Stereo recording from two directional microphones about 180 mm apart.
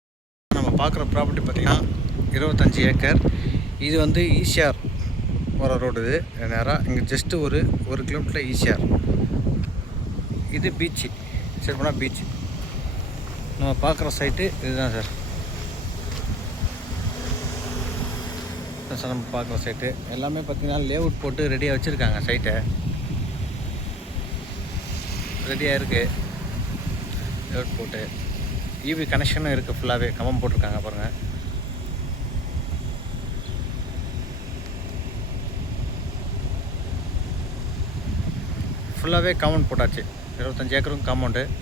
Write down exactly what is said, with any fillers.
நம்ம பார்க்குற ப்ராப்பர்ட்டி பார்த்திங்கன்னா இருபத்தஞ்சி ஏக்கர். இது வந்து ஈசிஆர் போகிற ரோடு. இது நேராக இங்கே ஜஸ்ட்டு ஒரு ஒரு கிலோமீட்டரில் ஈசிஆர். இது பீச்சு, சரி போனால் பீச்சு. நம்ம பார்க்குற சைட்டு இதுதான் சார். சார் நம்ம பார்க்குற சைட்டு எல்லாமே பார்த்திங்கன்னா லேஅவுட் போட்டு ரெடியாக வச்சுருக்காங்க. சைட்டை ரெடியாக இருக்குது, லேஅவுட் போட்டு ஈபி கனெக்ஷனும் இருக்குது. ஃபுல்லாகவே கம்பம் போட்டிருக்காங்க பாருங்கள். ஃபுல்லாகவே காம்பவுண்ட் போட்டாச்சு. இருபத்தஞ்சி ஏக்கரும் காம்பவுண்டு.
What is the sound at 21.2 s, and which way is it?
Speech, 5° left (ahead or behind).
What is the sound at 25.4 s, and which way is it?
Speech, 5° left (ahead or behind).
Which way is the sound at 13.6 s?
25° left (ahead or behind).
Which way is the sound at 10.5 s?
15° left (ahead or behind).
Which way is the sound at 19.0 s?
5° right (ahead or behind).